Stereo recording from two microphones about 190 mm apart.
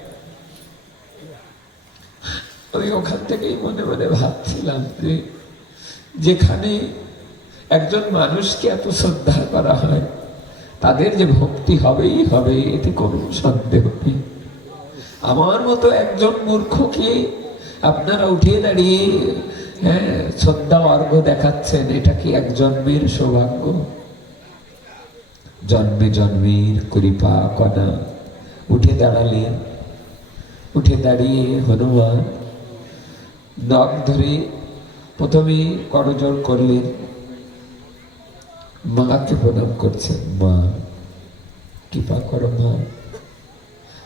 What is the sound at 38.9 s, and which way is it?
A man's voice, 60° left (ahead or behind).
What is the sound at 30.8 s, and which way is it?
A man's voice, 60° left (ahead or behind).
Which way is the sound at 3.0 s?
60° left (ahead or behind).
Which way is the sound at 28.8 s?
60° left (ahead or behind).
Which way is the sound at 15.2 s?
60° left (ahead or behind).